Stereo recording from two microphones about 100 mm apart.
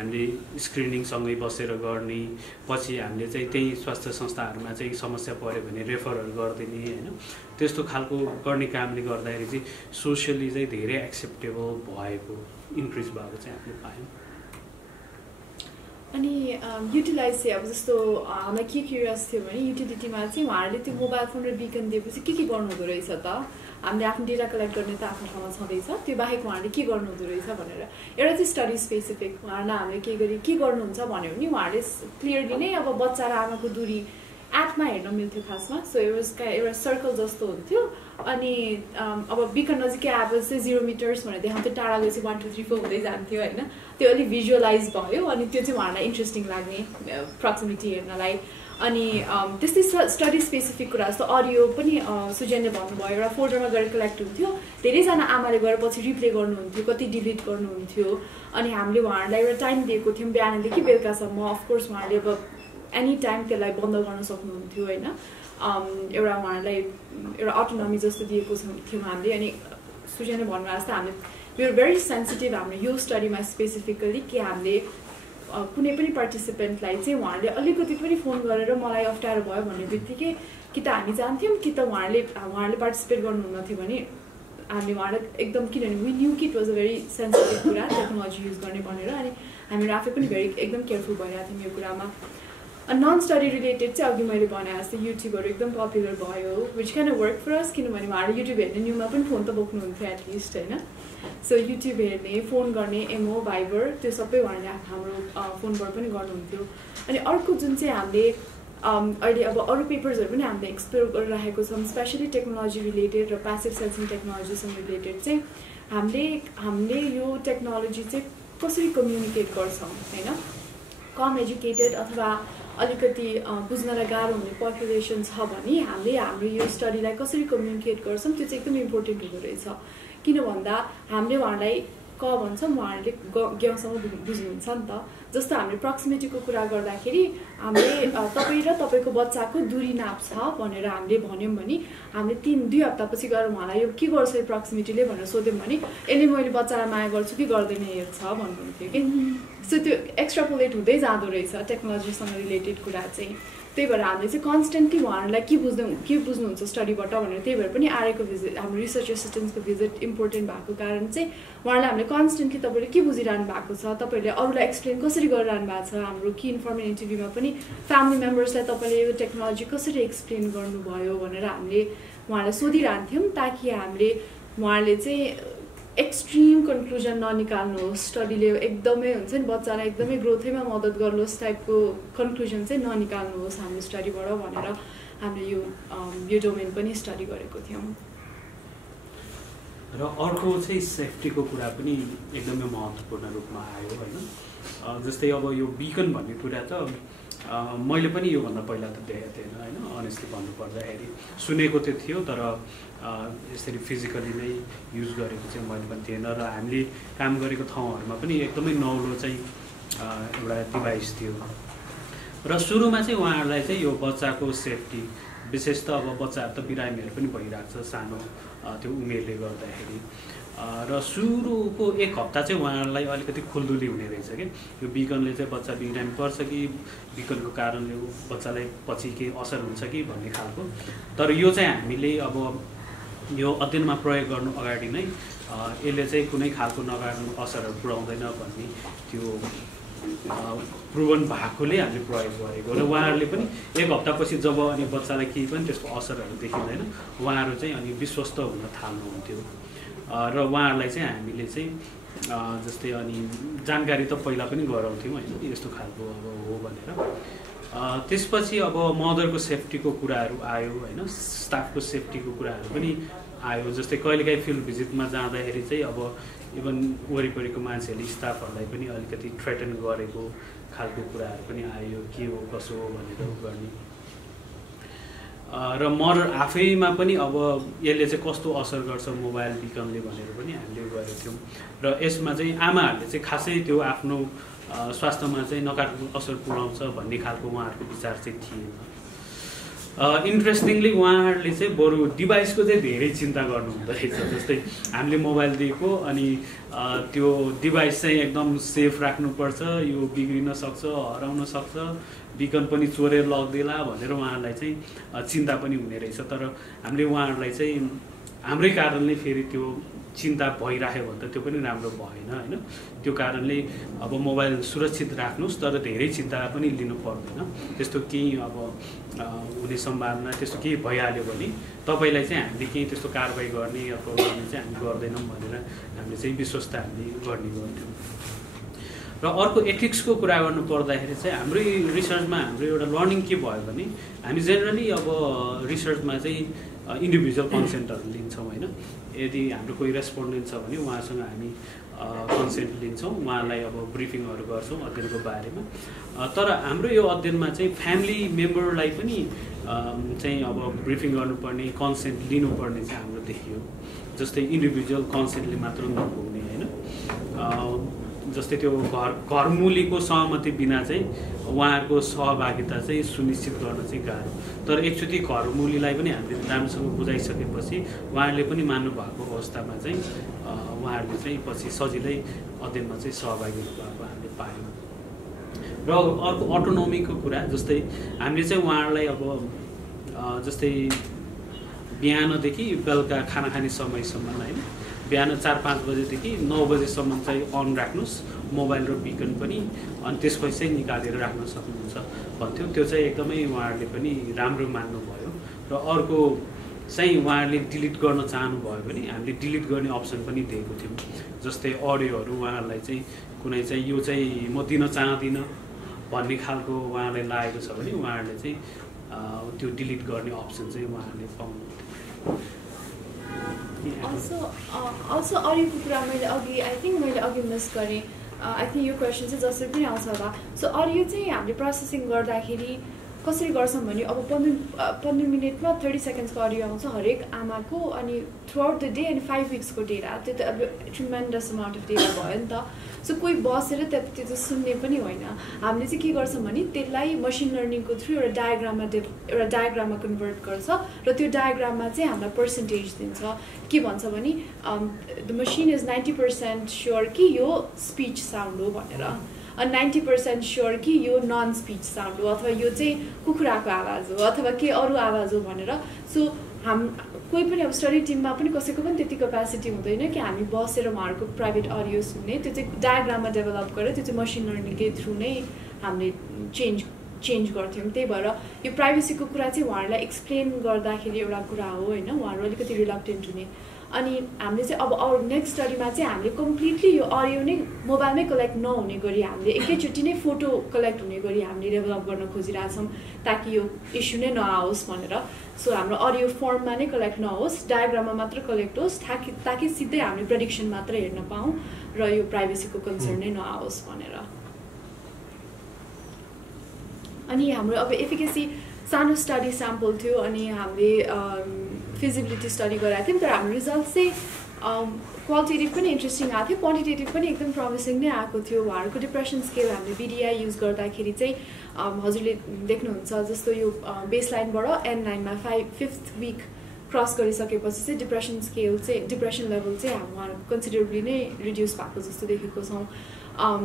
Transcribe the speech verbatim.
हामीले स्क्रिनिङ सँगै बसेर गर्ने, पछि हामीले चाहिँ त्यही स्वास्थ्य संस्थाहरुमा चाहिँ समस्या पर्यो भने रेफरहरु गर्दिने हैन, त्यस्तो खालको गर्ने कामले गर्दाखेरि चाहिँ सोशली चाहिँ धेरै एक्सेप्टेबल भएको इन्क्रिज भएको चाहिँ हामीले पायौं। अनि युटिलाइज चाहिँ अब जस्तो हामीलाई के क्युरियस थियो भने युटिलिटीमा चाहिँ उहाँहरूले त्यो मोबाइल फोन र बिकन दिएपछि के के गर्नु हुँदो रहेछ त, हामीले आफ्नो डेटा कलेक्ट गर्ने त आफ्नो ठाउँमा छँदैछ, त्यो बाहेक उहाँहरूले के गर्नु हुँदो रहेछ भनेर एउटा चाहिँ स्टडी स्पेसिफिक उहाँहरूले हामीले के गरी के गर्नुहुन्छ भन्यो भने उहाँहरूले क्लियरली नै अब बच्चा र आमाको दूरी एपमा हेर्न मिल्थ्यो खासमा। सो एउटा एउटा सर्कल जस्तो हुन्थ्यो अनि अब बिकन नजिकै एप चाहिँ जिरो मिटर्स भनेर देखाउँथ्यो, टाढा गएपछि वान टू थ्री फोर हुँदै जान्थ्यो होइन, त्यो अलिक भिजुअलाइज भयो अनि त्यो चाहिँ उहाँहरूलाई इन्ट्रेस्टिङ लाग्ने प्रक्सिमिटी हेर्नलाई। अनि त्यस्तै स्टडी स्पेसिफिक कुरा जस्तो अडियो पनि सुजनले भन्नुभयो एउटा फोल्डरमा गएर कलेक्ट हुन्थ्यो, धेरैजना आमाले गएर पछि रिप्ले गर्नुहुन्थ्यो, कति डिलिट गर्नुहुन्थ्यो। अनि हामीले उहाँहरूलाई एउटा टाइम दिएको थियौँ बिहानदेखि बेलुकासम्म, अफकोर्स उहाँहरूले अब एनी टाइम त्यसलाई बन्द गर्न सक्नुहुन्थ्यो होइन, एउटा उहाँहरूलाई एउटा अटोनोमी जस्तो दिएको थियौँ हामीले। अनि सुजनले भन्नुभयो जस्तो हामीले वी आर भेरी सेन्सिटिभ, हाम्रो यो स्टडीमा स्पेसिफिकली कि हामीले कुनै पनि पार्टिसिपेन्टलाई चाहिँ उहाँहरूले अलिकति पनि फोन गरेर मलाई अप्ठ्यारो भयो भन्ने बित्तिकै कि त हामी जान्थ्यौँ कि त उहाँहरूले उहाँहरूले पार्टिसिपेट गर्नुहुन्न थियो भने हामीले उहाँलाई एकदम, किनभने वी न्यू कि it was a very sensitive कुरा टेक्नोलोजी युज गर्ने भनेर, अनि हामीहरू आफै पनि भेरी एकदम केयरफुल भइरहेको थियौँ यो कुरामा। नन स्टडी रिलेटेड चाहिँ अघि मैले भने जस्तो युट्युबहरू एकदम पपुलर भयो, विच क्यान वर्क फर अस, किनभने उहाँहरू युट्युब हेर्ने न्युमा पनि फोन त बोक्नुहुन्थ्यो एटलिस्ट होइन। सो युट्युब हेर्ने, फोन गर्ने, एमओ भाइबर त्यो सबै उहाँहरूले हाम्रो फोनबाट पनि गर्नुहुन्थ्यो। अनि अर्को जुन चाहिँ हामीले अहिले अब अरू पेपर्सहरू पनि हामीले एक्सप्लोर गरिरहेको छौँ स्पेसली टेक्नोलोजी रिलेटेड र प्यासिभ सेन्सिङ टेक्नोलोजीसँग रिलेटेड चाहिँ हामीले हामीले यो टेक्नोलोजी चाहिँ कसरी कम्युनिकेट गर्छौँ होइन, कम एजुकेटेड अथवा अलिकति बुझ्नलाई गाह्रो हुने पपुलेसन छ भने हामीले हाम्रो यो स्टडीलाई कसरी कम्युनिकेट गर्छौँ त्यो चाहिँ एकदम इम्पोर्टेन्ट हुँदो रहेछ। किन भन्दा हामीले उहाँलाई क भन्छौँ उहाँहरूले ग ग्याउँसम्म बुझ्नुहुन्छ नि त। जस्तो हामीले प्रक्सिमिटीको कुरा गर्दाखेरि हामीले तपाईँ र तपाईँको बच्चाको दूरी नाप छ भनेर हामीले भन्यौँ भने हामीले तिन दुई हप्तापछि गएर उहाँलाई यो के गर्छ यो प्रक्सिमिटीले भनेर सोध्यौँ भने यसले मैले बच्चालाई माया गर्छु कि गर्दैन हेर्छ भन्नुहुन्थ्यो कि। सो त्यो एक्स्ट्रापोलेट हुँदै जाँदो रहेछ टेक्नोलोजीसँग रिलेटेड कुरा चाहिँ। त्यही भएर हामीले चाहिँ कन्सटेन्टली उहाँहरूलाई के बुझ्नु के बुझ्नुहुन्छ स्टडीबाट भनेर त्यही भएर पनि आरएको भिजिट हाम्रो रिसर्च एसिस्टेन्ट्सको भिजिट इम्पोर्टेन्ट भएको कारण चाहिँ उहाँहरूले हामीले कन्सटेन्टली तपाईँले के बुझिरहनु भएको छ, तपाईँहरूले अरूलाई एक्सप्लेन कसरी गरिरहनु भएको छ, हाम्रो कि इन्फर्मेसन इन्टरभ्यूमा पनि फ्यामिली मेम्बर्सलाई तपाईँले यो टेक्नोलोजी कसरी एक्सप्लेन गर्नुभयो भनेर हामीले उहाँलाई सोधिरहन्थ्यौँ ताकि हामीले उहाँहरूले चाहिँ एक्सट्रिम कन्क्लुजन ननिकाल्नुहोस्, स्टडीले एकदमै हुन्छ नि बच्चालाई एकदमै ग्रोथैमा मद्दत गर्नुहोस् टाइपको कन्क्लुजन चाहिँ ननिकाल्नुहोस् हाम्रो स्टडीबाट भनेर हामीले यो यो डोमेन पनि स्टडी गरेको थियौँ। र अर्को चाहिँ सेफ्टीको कुरा पनि एकदमै महत्त्वपूर्ण रूपमा आयो होइन। जस्तै अब यो बिकन भन्ने कुरा त मैले पनि योभन्दा पहिला त देखेको थिएन होइन, अनेस्टली भन्नुपर्दाखेरि सुनेको चाहिँ थियो तर यसरी फिजिकली नै युज गरेको चाहिँ मैले पनि थिएन। र हामीले काम गरेको ठाउँहरूमा पनि एकदमै नौलो चाहिँ एउटा डिभाइस थियो। र सुरुमा चाहिँ उहाँहरूलाई चाहिँ यो बच्चाको सेफ्टी विशेष त अब बच्चाहरू त बिरामीहरू पनि भइरहेको छ सानो त्यो उमेरले गर्दाखेरि। र सुरुको एक हप्ता चाहिँ उहाँहरूलाई अलिकति खुल्दुली हुने रहेछ कि यो बिकनले चाहिँ बच्चा बिरामी पर्छ कि बिकनको कारणले बच्चालाई पछि के असर हुन्छ कि भन्ने खालको। तर यो चाहिँ हामीले अब यो अध्ययनमा प्रयोग गर्नु अगाडि नै यसले चाहिँ कुनै खालको नकारात्मक असरहरू पुर्याउँदैन भन्ने त्यो प्रुभन भएकोले हामीले प्रयोग गरेको। र उहाँहरूले पनि एक हप्तापछि जब अनि बच्चालाई केही पनि त्यस्तो असरहरू देखिँदैन उहाँहरू चाहिँ अनि विश्वस्त हुन थाल्नुहुन्थ्यो। र उहाँहरूलाई चाहिँ हामीले चाहिँ जस्तै अनि जानकारी त पहिला पनि गराउँथ्यौँ होइन यस्तो खालको अब हो भनेर। त्यसपछि अब मदरको सेफ्टीको कुराहरू आयो होइन, स्टाफको सेफ्टीको कुराहरू पनि आयो। जस्तै कहिलेकाहीँ फिल्ड भिजिटमा जाँदाखेरि चाहिँ अब इभन वरिपरिको मान्छेहरूले स्टाफहरूलाई पनि अलिकति थ्रेटन गरेको खालको कुराहरू पनि आयो, के हो कसो हो भनेर गर्ने। र मर्डर आफैमा पनि अब यसले चाहिँ कस्तो असर गर्छ मोबाइल बिकनले भनेर पनि हामीले गरेको थियौँ र यसमा चाहिँ आमाहरूले चाहिँ खासै त्यो आफ्नो स्वास्थ्यमा चाहिँ नकारात्मक असर पुर्याउँछ भन्ने खालको उहाँहरूको विचार चाहिँ थिएन। इन्ट्रेस्टिङली उहाँहरूले चाहिँ बरु डिभाइसको चाहिँ धेरै चिन्ता गर्नुहुँदो रहेछ। जस्तै हामीले मोबाइल दिएको अनि त्यो डिभाइस चाहिँ एकदम सेफ राख्नुपर्छ, यो बिग्रिन सक्छ, हराउन सक्छ, बिकन पनि चोरेर लग्देला भनेर उहाँहरूलाई चाहिँ चिन्ता पनि हुने रहेछ। तर हामीले उहाँहरूलाई चाहिँ हाम्रै कारणले फेरि त्यो चिन्ता भइराख्यो भने त त्यो पनि राम्रो भएन होइन। त्यो कारणले अब मोबाइल सुरक्षित राख्नुहोस् तर धेरै चिन्ता पनि लिनु पर्दैन। त्यस्तो केही अब हुने सम्भावना त्यस्तो केही भइहाल्यो भने तपाईँलाई चाहिँ हामीले केही त्यस्तो कारबाही गर्ने या गर्ने चाहिँ हामी गर्दैनौँ भनेर हामीले चाहिँ विश्वस्त हामीले गर्ने गर्थ्यौँ। र अर्को एथिक्सको कुरा गर्नु पर्दाखेरि चाहिँ हाम्रै रिसर्चमा हाम्रो एउटा लर्निङ के भयो भने हामी जेनरली अब रिसर्चमा चाहिँ इन्डिभिजुअल कन्सेन्टहरू लिन्छौँ होइन। यदि हाम्रो कोही रेस्पोन्डेन्ट छ भने उहाँसँग हामी कन्सेन्ट लिन्छौँ, उहाँलाई अब ब्रिफिङहरू गर्छौँ अध्ययनको बारेमा। तर हाम्रो यो अध्ययनमा चाहिँ फ्यामिली मेम्बरलाई पनि चाहिँ अब ब्रिफिङ गर्नुपर्ने, कन्सेन्ट लिनुपर्ने चाहिँ हाम्रो देखियो। जस्तै इन्डिभिजुअल कन्सेन्टले मात्र नपुग्ने होइन। जस्तै त्यो घर घरमुलीको सहमति बिना चाहिँ उहाँहरूको सहभागिता चाहिँ सुनिश्चित गर्न चाहिँ गाह्रो। तर एकचोटि घरमुलीलाई पनि हामीले राम्रोसँग बुझाइसकेपछि उहाँहरूले पनि मान्नु भएको अवस्थामा चाहिँ उहाँहरूले चाहिँ पछि सजिलै अध्ययनमा चाहिँ सहभागी हुनुभएको हामीले पायौँ। र अर्को अटोनोमीको कुरा, जस्तै हामीले चाहिँ उहाँहरूलाई अब जस्तै बिहानदेखि बेलुका खाना खाने समयसम्म होइन, बिहान चार पाँच बजेदेखि नौ बजेसम्म चाहिँ अन राख्नुहोस् मोबाइल र बिकन पनि, अनि त्यसपछि चाहिँ निकालेर राख्न सक्नुहुन्छ भन्थ्यो। त्यो चाहिँ एकदमै उहाँहरूले पनि राम्रो मान्नुभयो। र अर्को चाहिँ उहाँहरूले डिलिट गर्न चाहनुभयो भने हामीले डिलिट गर्ने अप्सन पनि दिएको थियौँ। जस्तै अडियोहरू उहाँहरूलाई चाहिँ कुनै चाहिँ यो चाहिँ म दिन चाहदिनँ भन्ने खालको उहाँलाई लागेको छ भने उहाँहरूले चाहिँ त्यो डिलिट गर्ने अप्सन चाहिँ उहाँहरूले पाउनुहुन्थ्यो। Also, uh, also अडियोको कुरा मैले अघि आई थिङ्क मैले अघि मिस गरेँ। आई थिङ्क यो क्वेसन चाहिँ जसरी पनि आउँछ होला। सो अडियो चाहिँ हामीले प्रोसेसिङ गर्दाखेरि कसरी गर्छौँ भने अब पन्ध्र पन्ध्र मिनटमा थर्टी सेकेन्ड्सको अडियो आउँछ हरेक आमाको, अनि थ्रु आउट द डे अनि फाइभ विक्सको डेटा। त्यो त अब ट्रिमेन्डस अमाउन्ट अफ डेटा भयो नि त। सो कोही बसेर त्यो त्यो सुन्ने पनि होइन। हामीले चाहिँ के गर्छौँ भने त्यसलाई मसिन लर्निङको थ्रु एउटा डायग्राममा एउटा डायग्राममा कन्भर्ट गर्छ र त्यो डायग्राममा चाहिँ हामीलाई पर्सेन्टेज दिन्छ। के भन्छ भने the machine is ninety percent sure कि यो स्पिच साउन्ड हो भनेर, अनि नाइन्टी पर्सेन्ट स्योर कि यो नन स्पिच साउन्ड हो, अथवा यो चाहिँ कुखुराको आवाज हो अथवा के अरू आवाज हो भनेर। सो हाम कोही पनि अब स्टडी टिममा पनि कसैको पनि त्यति क्यापेसिटी हुँदैन कि हामी बसेर उहाँहरूको प्राइभेट अडियो सुन्ने। त्यो चाहिँ डायग्राममा डेभलप गरेर त्यो चाहिँ मसिन लर्निङकै थ्रु नै हामीले चेन्ज चेन्ज गर्थ्यौँ। त्यही भएर यो प्राइभेसीको कुरा चाहिँ उहाँहरूलाई एक्सप्लेन गर्दाखेरि एउटा कुरा हो होइन, उहाँहरू अलिकति रिलक्टेन्ट हुने। अनि हामीले चाहिँ अब अरू नेक्स्ट स्टडीमा चाहिँ हामीले कम्प्लिटली यो अडियो नै मोबाइलमै कलेक्ट नहुने गरी हामीले एकैचोटि नै फोटो कलेक्ट हुने गरी हामीले डेभलप गर्न खोजिरहेछौँ ताकि यो इस्यु नै नआओस् भनेर। सो हाम्रो अडियो फर्ममा नै कलेक्ट नहोस्, डायग्राममा मात्र कलेक्ट होस् ताकि ताकि सिधै हामीले प्रेडिक्सन मात्र हेर्न पाऊँ र यो प्राइभेसीको कन्सर्न नै नआओस् भनेर। अनि हाम्रो अब एफिकेसी सानो स्टडी स्याम्पल थियो अनि हामीले फिजिबिलिटी स्टडी गराएको थियौँ। तर हाम्रो रिजल्ट चाहिँ क्वालिटेटिभ पनि इन्ट्रेस्टिङ आएको थियो, क्वान्टिटेटिभ पनि एकदम प्रमिसिङ नै आएको थियो। उहाँहरूको डिप्रेसन स्केल हामीले बिडिआई युज गर्दाखेरि चाहिँ हजुरले देख्नुहुन्छ जस्तो यो बेस लाइनबाट एन लाइनमा फाइभ फिफ्थ विक क्रस गरिसकेपछि चाहिँ डिप्रेसन स्केल चाहिँ डिप्रेसन लेभल चाहिँ उहाँहरूको कन्सिडरेबली नै रिड्युस भएको जस्तो देखेको छौँ।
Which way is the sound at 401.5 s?
5° left (ahead or behind).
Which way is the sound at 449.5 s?
Centre (ahead or behind).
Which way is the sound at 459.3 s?
Centre (ahead or behind).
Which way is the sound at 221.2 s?
15° left (ahead or behind).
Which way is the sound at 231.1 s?
5° left (ahead or behind).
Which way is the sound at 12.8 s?
5° left (ahead or behind).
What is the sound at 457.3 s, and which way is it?
A woman's voice, 5° right (ahead or behind).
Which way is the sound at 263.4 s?
5° left (ahead or behind).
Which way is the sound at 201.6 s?
10° left (ahead or behind).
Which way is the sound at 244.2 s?
5° left (ahead or behind).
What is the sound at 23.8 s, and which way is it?
A woman's voice, 20° right (ahead or behind).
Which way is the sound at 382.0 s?
5° left (ahead or behind).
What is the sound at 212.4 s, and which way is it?
Speech, 5° left (ahead or behind).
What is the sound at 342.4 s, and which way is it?
Speech, 5° left (ahead or behind).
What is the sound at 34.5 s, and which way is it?
A woman's voice, 20° right (ahead or behind).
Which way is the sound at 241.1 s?
5° left (ahead or behind).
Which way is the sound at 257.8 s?
5° left (ahead or behind).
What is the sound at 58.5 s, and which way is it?
A woman's voice, 20° right (ahead or behind).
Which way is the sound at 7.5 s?
5° left (ahead or behind).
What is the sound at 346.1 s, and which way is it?
Speech, 5° left (ahead or behind).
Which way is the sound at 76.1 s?
20° right (ahead or behind).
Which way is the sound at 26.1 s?
20° right (ahead or behind).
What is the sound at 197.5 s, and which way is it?
Speech, 15° left (ahead or behind).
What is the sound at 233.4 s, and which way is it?
A man's voice, 5° left (ahead or behind).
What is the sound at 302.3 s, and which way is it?
A man's voice, 5° left (ahead or behind).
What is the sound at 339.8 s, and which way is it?
Speech, 5° left (ahead or behind).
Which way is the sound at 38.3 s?
20° right (ahead or behind).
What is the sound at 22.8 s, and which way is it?
Speech, 25° right (ahead or behind).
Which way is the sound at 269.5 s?
10° left (ahead or behind).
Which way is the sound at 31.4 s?
25° right (ahead or behind).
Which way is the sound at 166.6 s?
Centre (ahead or behind).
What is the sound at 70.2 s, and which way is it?
A woman's voice, 25° right (ahead or behind).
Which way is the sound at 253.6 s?
10° left (ahead or behind).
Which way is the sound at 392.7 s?
Centre (ahead or behind).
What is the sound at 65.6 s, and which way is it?
A woman's voice, 20° right (ahead or behind).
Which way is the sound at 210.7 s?
5° left (ahead or behind).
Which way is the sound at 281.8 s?
5° left (ahead or behind).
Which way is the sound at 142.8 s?
Centre (ahead or behind).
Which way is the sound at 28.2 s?
25° right (ahead or behind).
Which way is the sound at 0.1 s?
5° left (ahead or behind).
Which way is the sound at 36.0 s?
20° right (ahead or behind).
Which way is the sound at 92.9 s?
20° right (ahead or behind).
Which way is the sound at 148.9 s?
Centre (ahead or behind).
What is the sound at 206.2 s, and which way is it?
Speech, 10° left (ahead or behind).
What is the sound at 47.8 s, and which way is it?
A woman's voice, 20° right (ahead or behind).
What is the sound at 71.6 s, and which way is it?
A woman's voice, 20° right (ahead or behind).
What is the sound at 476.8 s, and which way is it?
A woman's voice, centre (ahead or behind).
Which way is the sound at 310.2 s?
5° left (ahead or behind).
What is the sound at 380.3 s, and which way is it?
A man's voice, 5° left (ahead or behind).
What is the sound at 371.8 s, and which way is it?
Speech, 10° left (ahead or behind).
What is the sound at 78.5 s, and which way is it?
A woman's voice, 20° right (ahead or behind).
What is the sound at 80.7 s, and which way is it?
A woman's voice, 20° right (ahead or behind).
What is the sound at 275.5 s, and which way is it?
Speech, 10° left (ahead or behind).